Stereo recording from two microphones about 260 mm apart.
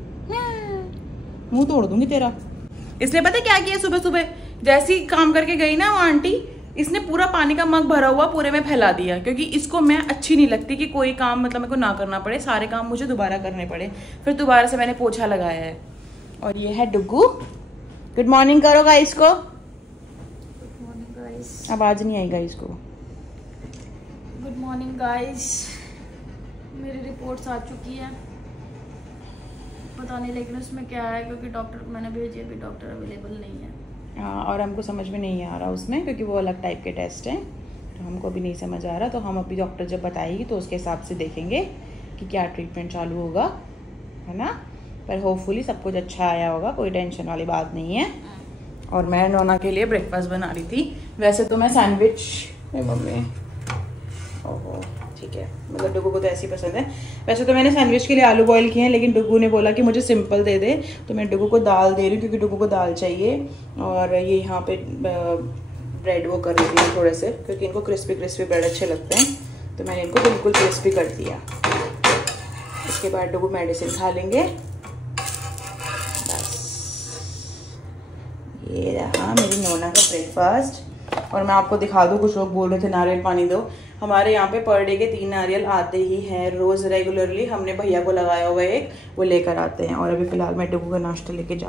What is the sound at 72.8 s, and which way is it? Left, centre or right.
Dishes, centre.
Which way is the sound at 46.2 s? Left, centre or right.
Centre.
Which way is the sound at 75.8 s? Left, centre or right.
Centre.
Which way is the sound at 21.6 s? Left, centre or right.
Left.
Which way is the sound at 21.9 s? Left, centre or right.
Centre.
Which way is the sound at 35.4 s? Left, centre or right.
Left.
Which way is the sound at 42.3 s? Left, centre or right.
Left.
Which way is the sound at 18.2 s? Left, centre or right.
Centre.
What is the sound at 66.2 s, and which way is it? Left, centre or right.
Speech, centre.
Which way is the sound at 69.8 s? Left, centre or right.
Centre.